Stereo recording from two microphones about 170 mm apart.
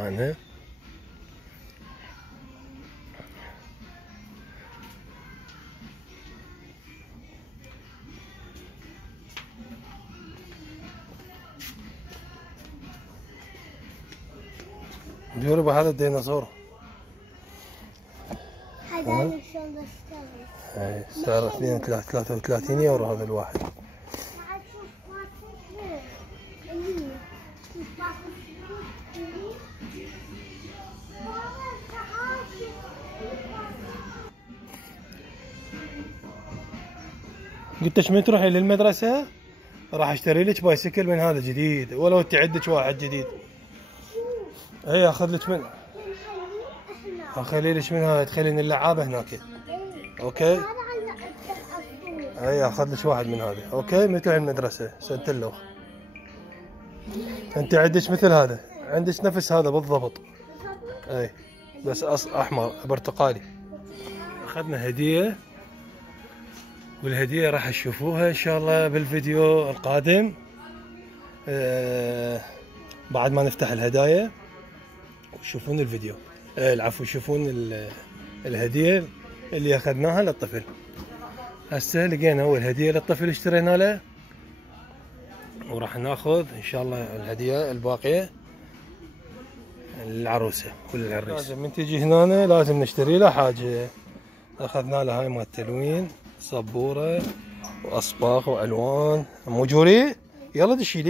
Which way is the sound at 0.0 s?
15° right (ahead or behind).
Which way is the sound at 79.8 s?
15° right (ahead or behind).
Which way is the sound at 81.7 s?
10° right (ahead or behind).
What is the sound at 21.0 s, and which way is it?
Speech, 25° right (ahead or behind).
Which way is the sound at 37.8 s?
30° right (ahead or behind).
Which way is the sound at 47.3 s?
20° right (ahead or behind).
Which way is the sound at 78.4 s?
25° right (ahead or behind).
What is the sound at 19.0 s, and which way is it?
A child's voice, 15° right (ahead or behind).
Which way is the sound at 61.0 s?
20° right (ahead or behind).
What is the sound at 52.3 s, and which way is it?
Speech, 15° right (ahead or behind).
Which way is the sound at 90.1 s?
15° right (ahead or behind).